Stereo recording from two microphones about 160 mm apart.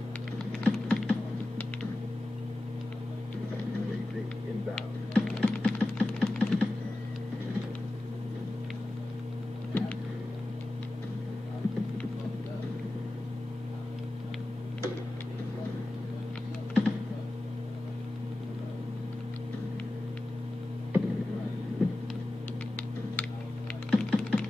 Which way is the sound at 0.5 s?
5° left (ahead or behind).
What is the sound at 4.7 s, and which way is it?
Music, 5° left (ahead or behind).